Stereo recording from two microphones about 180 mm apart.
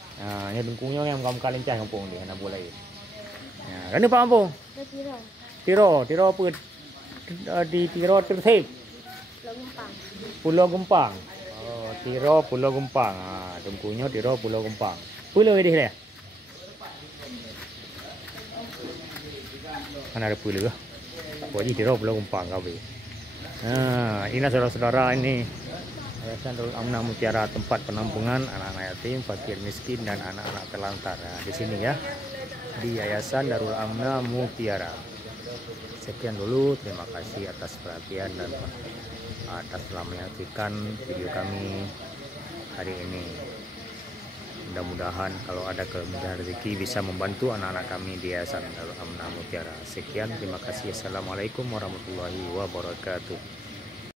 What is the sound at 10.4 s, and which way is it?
Speech, 20° right (ahead or behind).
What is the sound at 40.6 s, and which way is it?
Speech, 15° right (ahead or behind).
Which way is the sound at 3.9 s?
15° right (ahead or behind).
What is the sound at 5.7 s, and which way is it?
Speech, 20° right (ahead or behind).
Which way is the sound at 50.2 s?
5° right (ahead or behind).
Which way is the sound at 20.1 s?
5° right (ahead or behind).